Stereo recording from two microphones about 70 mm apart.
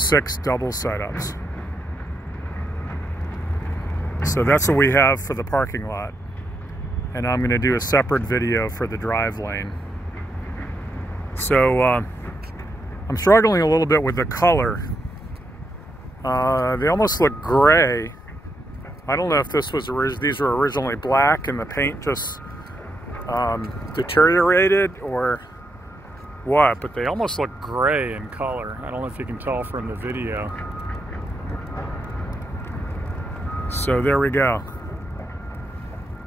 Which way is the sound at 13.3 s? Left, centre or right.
Left.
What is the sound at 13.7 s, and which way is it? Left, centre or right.
Speech, left.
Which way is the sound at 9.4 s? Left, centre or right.
Left.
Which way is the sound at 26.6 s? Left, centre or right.
Left.